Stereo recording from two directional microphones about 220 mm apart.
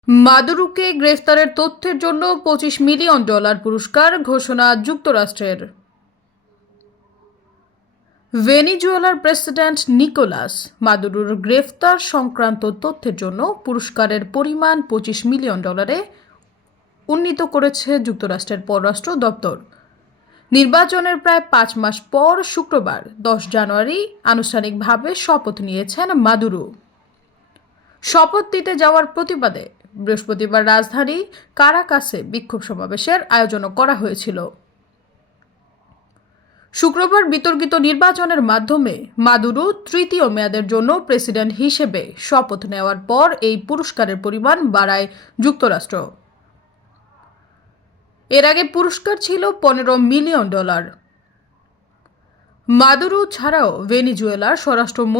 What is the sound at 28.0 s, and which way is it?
A woman's voice, 20° left (ahead or behind).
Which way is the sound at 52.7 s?
15° left (ahead or behind).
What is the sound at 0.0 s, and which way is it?
A woman's voice, 15° left (ahead or behind).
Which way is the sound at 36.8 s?
20° left (ahead or behind).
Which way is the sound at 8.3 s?
20° left (ahead or behind).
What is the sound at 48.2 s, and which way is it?
Speech, 20° left (ahead or behind).